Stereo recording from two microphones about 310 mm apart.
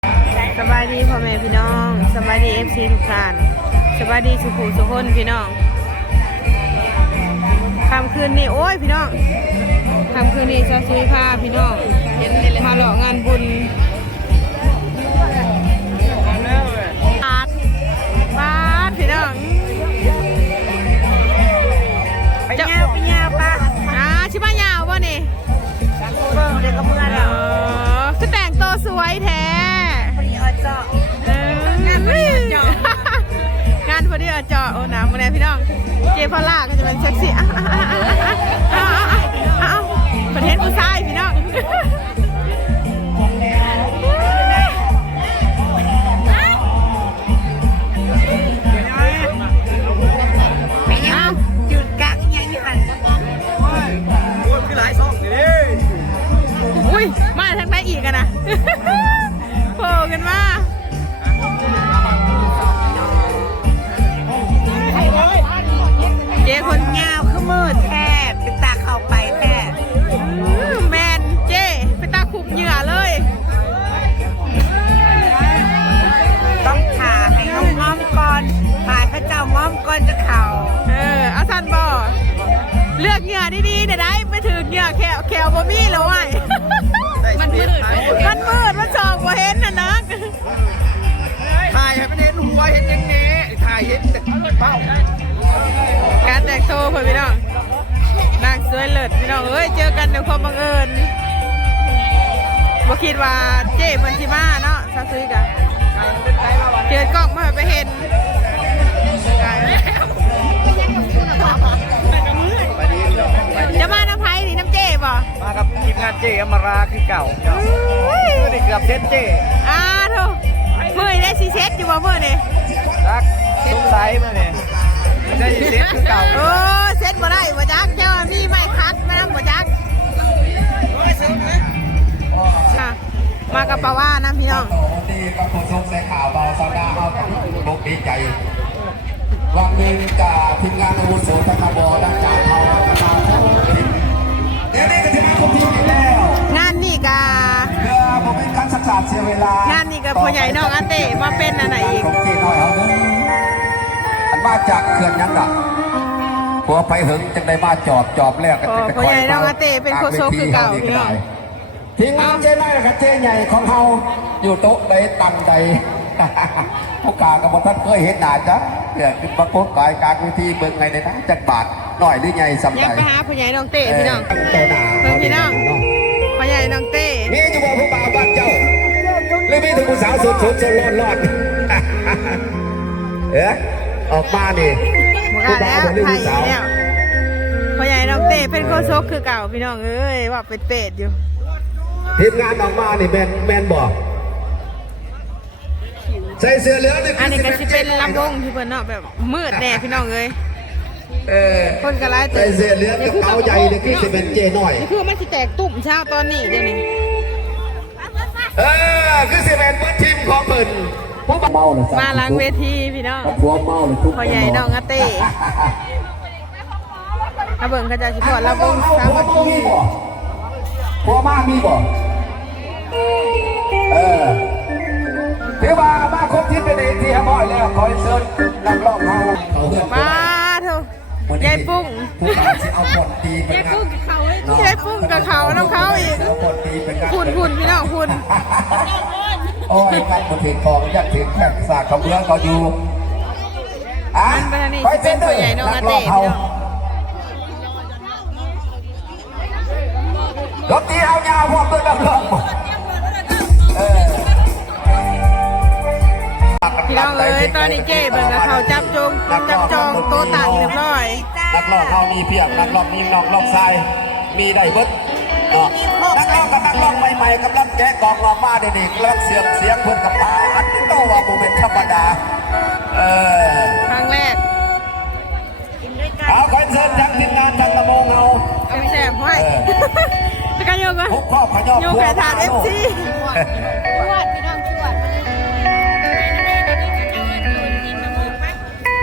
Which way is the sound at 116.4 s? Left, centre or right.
Centre.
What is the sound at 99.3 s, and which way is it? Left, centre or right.
Speech, centre.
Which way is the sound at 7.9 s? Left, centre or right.
Centre.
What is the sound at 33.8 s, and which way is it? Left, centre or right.
Speech, centre.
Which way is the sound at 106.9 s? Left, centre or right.
Centre.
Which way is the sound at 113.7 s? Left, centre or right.
Centre.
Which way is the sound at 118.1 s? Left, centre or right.
Centre.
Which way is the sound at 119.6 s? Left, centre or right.
Centre.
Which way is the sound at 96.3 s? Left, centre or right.
Centre.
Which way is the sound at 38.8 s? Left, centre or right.
Centre.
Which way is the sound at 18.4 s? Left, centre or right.
Centre.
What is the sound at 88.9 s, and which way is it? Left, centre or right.
Music, centre.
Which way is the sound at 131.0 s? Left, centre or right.
Right.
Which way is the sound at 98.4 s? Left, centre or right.
Centre.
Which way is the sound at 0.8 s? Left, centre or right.
Centre.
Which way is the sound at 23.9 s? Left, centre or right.
Centre.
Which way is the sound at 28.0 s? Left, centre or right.
Centre.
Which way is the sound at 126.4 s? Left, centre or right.
Centre.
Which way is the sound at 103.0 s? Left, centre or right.
Centre.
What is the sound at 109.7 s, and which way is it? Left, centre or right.
Chatter, right.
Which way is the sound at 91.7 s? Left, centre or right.
Right.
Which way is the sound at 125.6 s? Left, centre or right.
Right.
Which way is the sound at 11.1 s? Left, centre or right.
Centre.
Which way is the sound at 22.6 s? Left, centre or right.
Centre.